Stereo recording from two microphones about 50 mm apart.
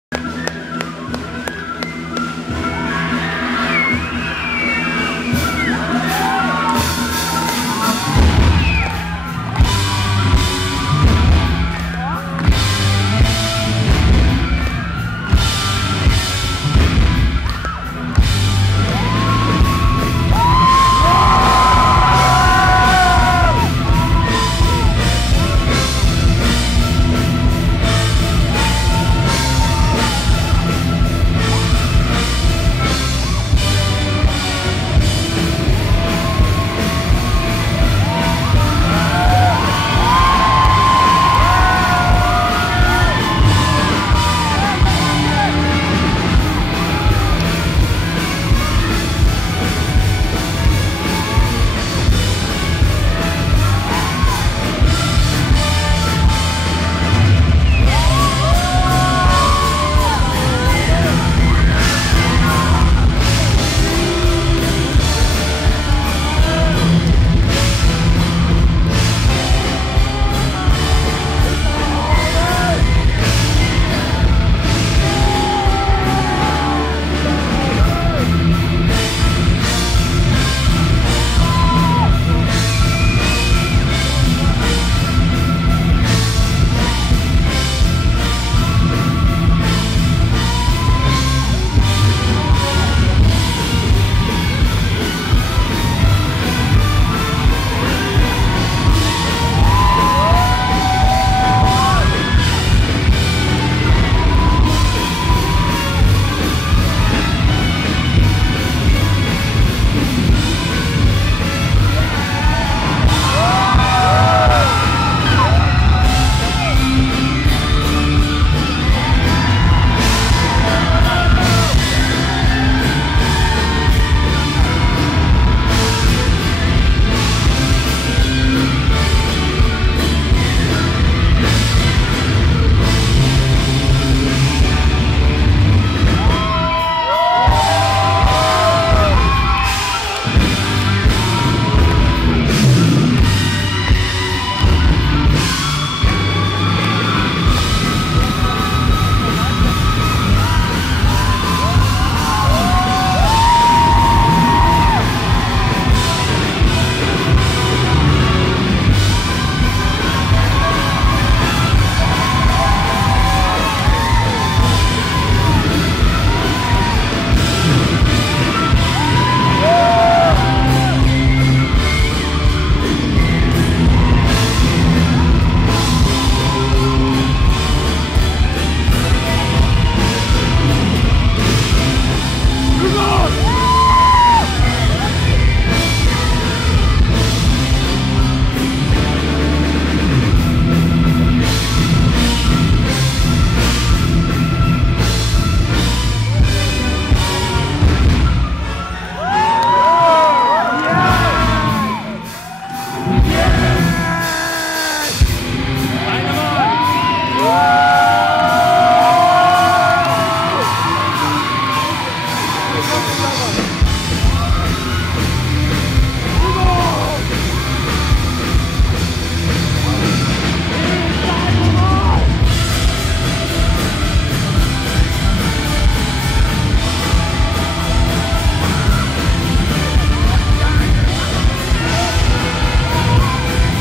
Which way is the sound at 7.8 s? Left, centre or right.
Centre.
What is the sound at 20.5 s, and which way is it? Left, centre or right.
Music, left.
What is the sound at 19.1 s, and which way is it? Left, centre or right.
Music, centre.